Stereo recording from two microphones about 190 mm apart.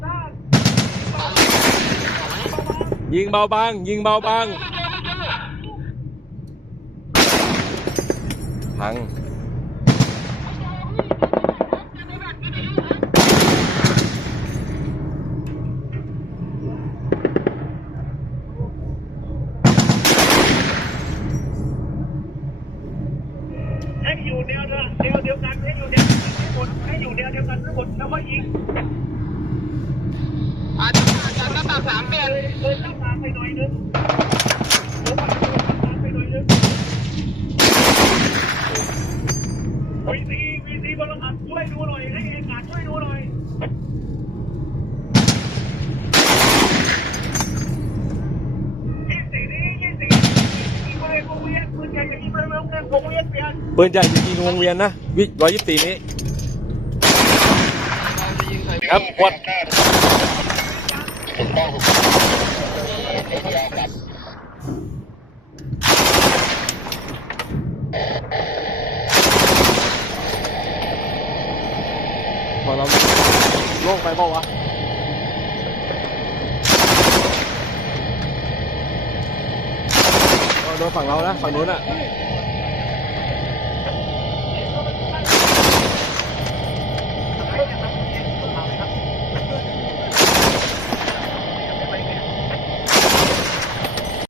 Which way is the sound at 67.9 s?
50° left (ahead or behind).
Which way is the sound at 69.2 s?
Centre (ahead or behind).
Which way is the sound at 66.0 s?
Centre (ahead or behind).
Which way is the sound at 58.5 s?
45° left (ahead or behind).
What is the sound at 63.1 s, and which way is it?
Music, 50° left (ahead or behind).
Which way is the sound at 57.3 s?
5° right (ahead or behind).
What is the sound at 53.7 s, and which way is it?
Speech, 15° left (ahead or behind).